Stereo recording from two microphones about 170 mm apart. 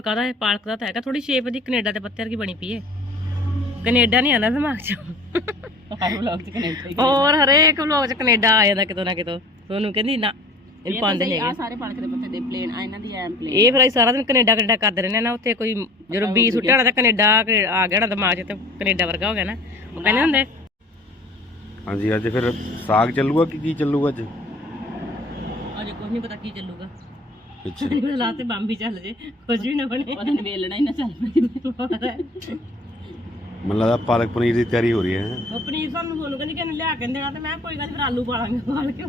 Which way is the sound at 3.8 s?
10° right (ahead or behind).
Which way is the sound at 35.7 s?
20° right (ahead or behind).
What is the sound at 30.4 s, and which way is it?
Speech, 30° right (ahead or behind).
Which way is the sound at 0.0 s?
Centre (ahead or behind).